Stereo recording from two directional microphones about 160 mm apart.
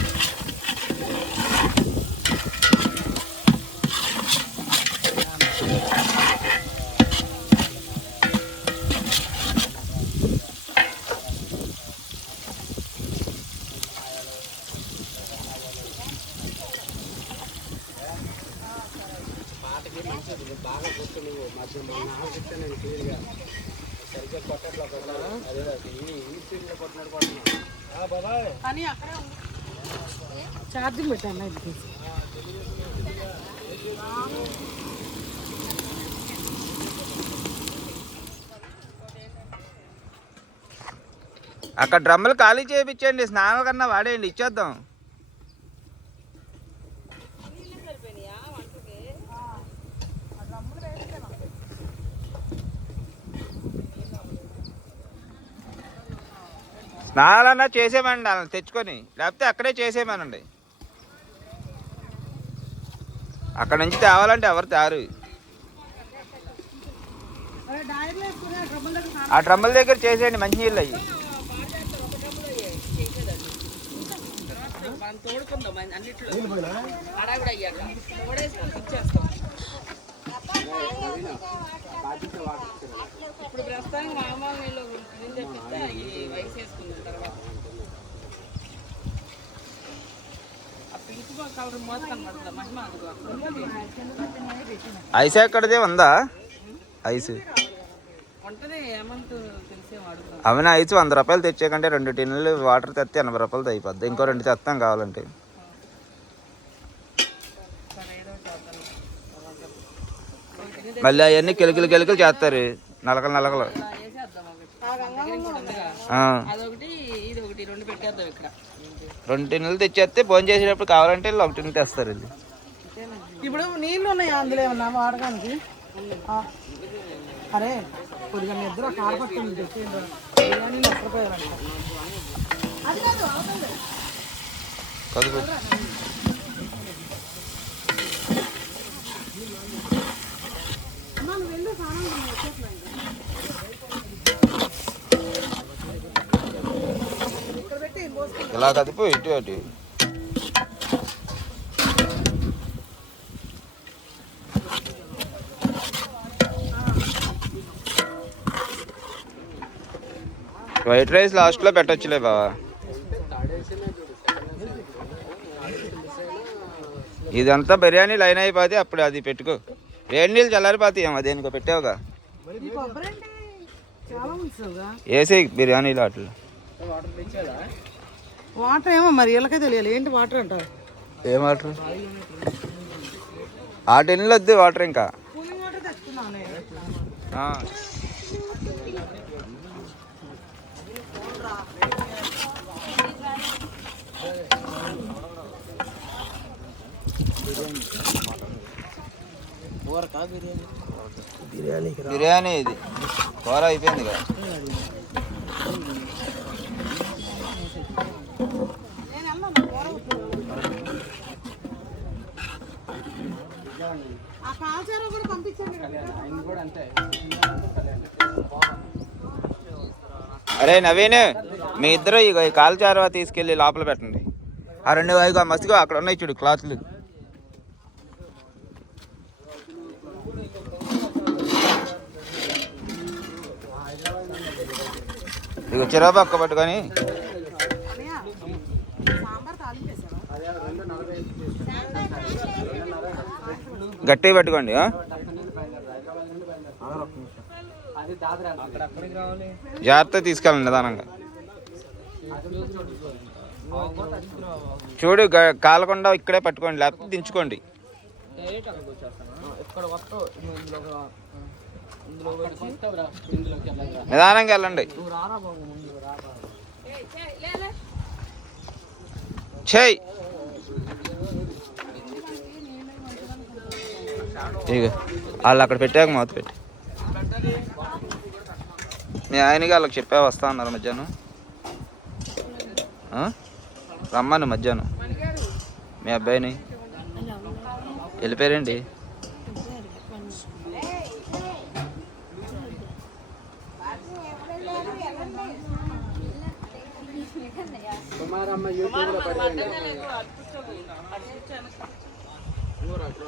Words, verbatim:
బాగా గుర్తు నువ్వు మధ్య నాకు చెప్తే నేను క్లియర్గా సరిగ్గా కొట్టట్లో కొట్టాను అదే ఇన్ని ఈ స్పీడ్లో కొట్టినట్టు కొట్టినా బాబాయ్ కానీ అక్కడే ఛార్జింగ్ పెట్టాను ఇది అక్కడ డ్రమ్ములు ఖాళీ చేయించండి స్నానాల కన్నా వాడేయండి ఇచ్చేద్దాం స్నానాలన్నా చేసేమనండి అలా తెచ్చుకొని లేకపోతే అక్కడే చేసేమనండి అక్కడ నుంచి తేవాలంటే ఎవరు తేరు ఆ డ్రమ్ముల దగ్గర చేసేయండి మంచి నీళ్ళు అయ్యి ఇప్పుడు ప్రస్తుతానికి మామూలు నీళ్ళు తెప్పిస్తే అవి వయసు వేసుకున్న తర్వాత ఆ పింక్ కలర్ మోత కనబడుతుంది మహిమ ఐస్ ఎక్కడదే ఉందా ఐస్ ఉంటుంది ఏమంటూ తెలిసేవాడు అవునా ఐస్ వంద రూపాయలు తెచ్చేకంటే రెండు టిన్నులు వాటర్ తెస్తే ఎనభై రూపాయలతో అయిపోద్ది ఇంకో రెండు తెస్తాం కావాలంటే మళ్ళీ అవన్నీ కిలకిలు కిలకిలు చేస్తారు నలకలు నలకలు రెండు టిన్నులు తెచ్చేస్తే ఫోన్ చేసేటప్పుడు కావాలంటే ఒక టిన్ను తెస్తారు వెళ్ళి ఇప్పుడు నీళ్ళు ఉన్నాయి అందులో ఏమన్నా వాడడానికి అరే కొద్దిగా నిద్ర కారపడుతుంది ఇలా కదిపో ఇటు అటు వైట్ రైస్ లాస్ట్లో పెట్టచ్చులే బావా. ఇదంతా బిర్యానీ లైన్ అయిపోతే అప్పుడు అది పెట్టుకో. వేడి నీళ్ళు చల్లారిపోతాయి ఏమో దేనికో పెట్టావుగా. వేసే బిర్యానీలో అట్లా వాటర్ ఏమో మరి వీళ్ళకే తెలియాలి. ఏంటి వాటర్ అంటారు? ఏం వాటర్? ఆ టెన్లో వద్దు వాటర్. ఇంకా బిర్యానీ ఇది కూర అయిపోయింది కదా. అరే నవీన్, మీ ఇద్దరు ఇక కాల్చారవా తీసుకెళ్ళి లోపల పెట్టండి. ఆ రెండు ఇక మస్తుగా అక్కడ ఉన్నాయి చూడు క్లాత్లు. ఇక చిరాపక్క పట్టుకొని గట్టిగా పెట్టుకోండి. జాగ్రత్త తీసుకెళ్ళండి నిదానంగా. చూడు కాలకుండా ఇక్కడే పట్టుకోండి, లేకపోతే దించుకోండి. నిదానంగా వెళ్ళండి. చేయి ఇక వాళ్ళు అక్కడ పెట్టాక మూత పెట్టి. మీ ఆయనకి వాళ్ళకి చెప్పా వస్తా అన్నారు మధ్యాహ్నం. రమ్మను మధ్యాహ్నం మీ అబ్బాయిని. వెళ్ళిపోయారండి. కుమారమ్మ యూట్యూబ్లో పడి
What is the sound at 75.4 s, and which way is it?
Speech, 90° left.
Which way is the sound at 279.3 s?
5° left (ahead or behind).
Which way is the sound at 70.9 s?
75° left (ahead or behind).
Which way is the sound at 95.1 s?
30° left (ahead or behind).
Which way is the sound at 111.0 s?
5° left (ahead or behind).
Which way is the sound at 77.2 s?
70° left (ahead or behind).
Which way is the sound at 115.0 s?
80° left.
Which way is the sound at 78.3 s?
60° left (ahead or behind).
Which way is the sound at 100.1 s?
15° left (ahead or behind).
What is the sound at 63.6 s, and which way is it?
Speech, 10° left (ahead or behind).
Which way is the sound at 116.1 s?
10° left (ahead or behind).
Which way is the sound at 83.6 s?
70° left (ahead or behind).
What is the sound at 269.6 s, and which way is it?
Speech, 5° left (ahead or behind).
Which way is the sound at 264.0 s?
5° left (ahead or behind).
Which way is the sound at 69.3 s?
10° left (ahead or behind).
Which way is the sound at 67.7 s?
90° left.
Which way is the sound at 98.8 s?
75° left (ahead or behind).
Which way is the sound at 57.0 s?
10° left (ahead or behind).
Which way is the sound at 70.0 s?
10° left (ahead or behind).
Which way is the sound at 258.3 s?
35° right (ahead or behind).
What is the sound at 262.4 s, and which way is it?
Speech, 40° right (ahead or behind).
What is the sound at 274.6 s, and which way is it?
A man's voice, 5° left (ahead or behind).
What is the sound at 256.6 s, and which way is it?
A man's voice, 5° left (ahead or behind).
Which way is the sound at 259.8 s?
35° right (ahead or behind).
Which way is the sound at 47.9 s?
40° left (ahead or behind).